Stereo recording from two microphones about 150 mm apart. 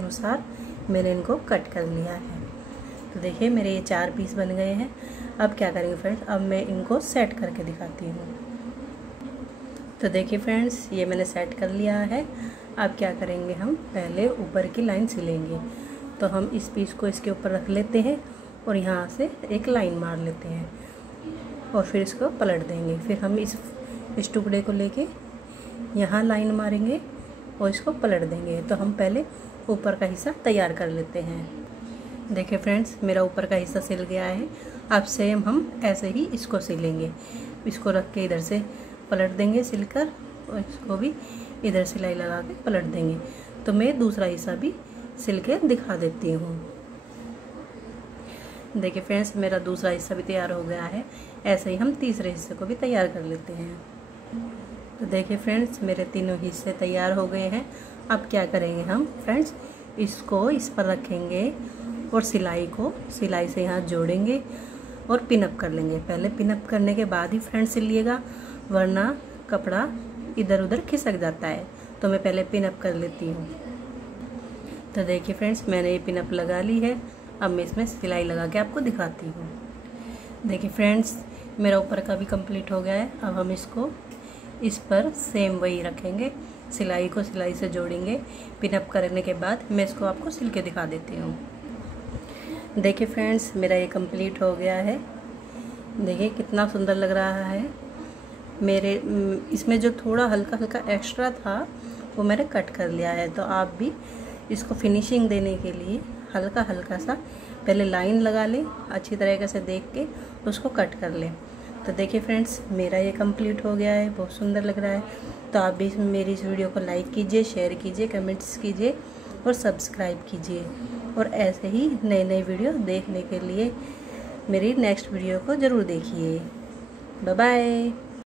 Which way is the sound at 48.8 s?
10° right (ahead or behind).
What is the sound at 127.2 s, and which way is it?
A woman's voice, 5° right (ahead or behind).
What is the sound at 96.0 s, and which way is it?
A woman's voice, 10° right (ahead or behind).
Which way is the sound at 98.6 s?
5° right (ahead or behind).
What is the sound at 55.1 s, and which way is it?
A woman's voice, 10° right (ahead or behind).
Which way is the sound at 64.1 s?
10° right (ahead or behind).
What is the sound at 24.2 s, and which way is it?
A woman's voice, 20° right (ahead or behind).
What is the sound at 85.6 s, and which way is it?
A woman's voice, 5° right (ahead or behind).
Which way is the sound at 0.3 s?
15° right (ahead or behind).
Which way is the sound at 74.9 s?
5° right (ahead or behind).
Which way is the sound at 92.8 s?
5° right (ahead or behind).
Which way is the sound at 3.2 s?
5° right (ahead or behind).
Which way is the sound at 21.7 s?
5° right (ahead or behind).